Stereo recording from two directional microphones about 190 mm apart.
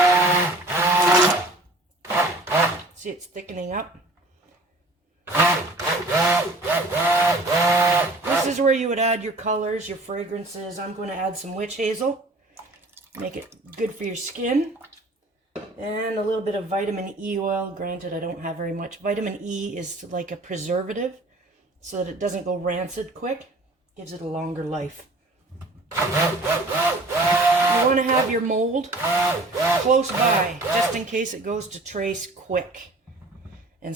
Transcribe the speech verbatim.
See, it's thickening up. This is where you would add your colors, your fragrances. I'm going to add some witch hazel. Make it good for your skin. And a little bit of vitamin E oil. Granted, I don't have very much. Vitamin E is like a preservative so that it doesn't go rancid quick. Gives it a longer life. You want to have your mold close by just in case it goes to trace quick.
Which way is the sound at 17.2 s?
45° right (ahead or behind).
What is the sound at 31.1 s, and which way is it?
Speech, 40° right (ahead or behind).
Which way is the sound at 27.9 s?
40° right (ahead or behind).